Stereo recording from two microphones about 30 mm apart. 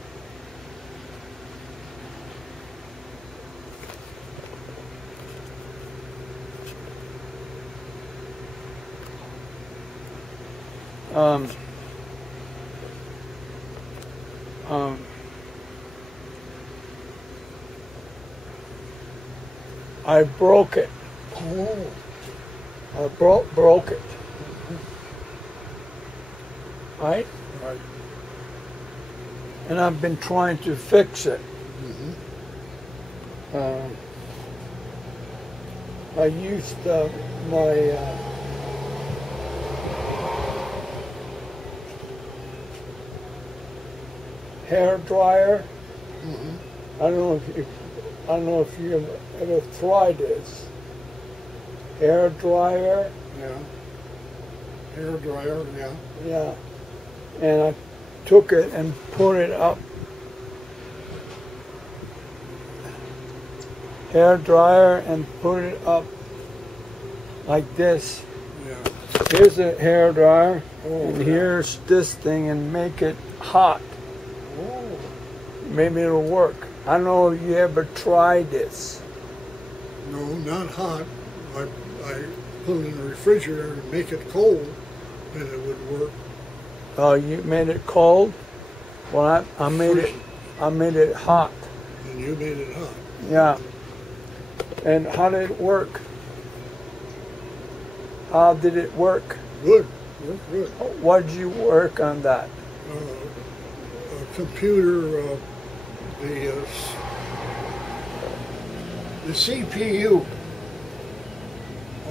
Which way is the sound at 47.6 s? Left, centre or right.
Centre.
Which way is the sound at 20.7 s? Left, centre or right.
Centre.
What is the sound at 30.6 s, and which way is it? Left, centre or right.
Speech, centre.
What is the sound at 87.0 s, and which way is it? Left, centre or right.
Speech, centre.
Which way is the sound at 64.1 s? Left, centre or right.
Centre.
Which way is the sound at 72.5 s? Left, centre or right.
Centre.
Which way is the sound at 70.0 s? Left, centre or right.
Centre.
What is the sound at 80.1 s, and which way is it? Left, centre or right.
Speech, centre.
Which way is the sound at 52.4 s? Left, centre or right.
Centre.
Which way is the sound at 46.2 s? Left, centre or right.
Centre.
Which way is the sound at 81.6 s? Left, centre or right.
Centre.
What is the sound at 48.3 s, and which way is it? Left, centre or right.
Speech, centre.